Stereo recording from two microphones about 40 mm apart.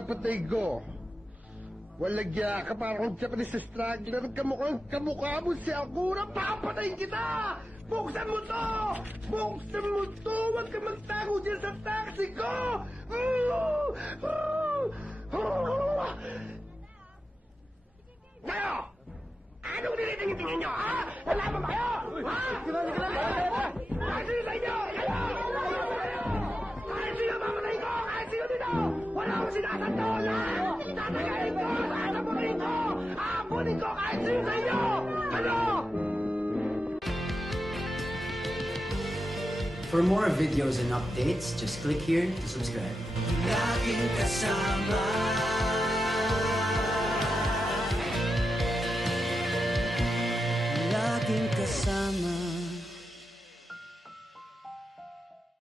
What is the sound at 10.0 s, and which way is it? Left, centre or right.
A man's voice, right.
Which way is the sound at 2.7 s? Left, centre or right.
Right.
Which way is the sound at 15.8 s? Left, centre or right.
Right.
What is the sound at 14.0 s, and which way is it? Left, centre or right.
A man's voice, right.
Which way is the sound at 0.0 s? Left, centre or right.
Right.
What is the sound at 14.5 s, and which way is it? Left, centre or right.
Music, right.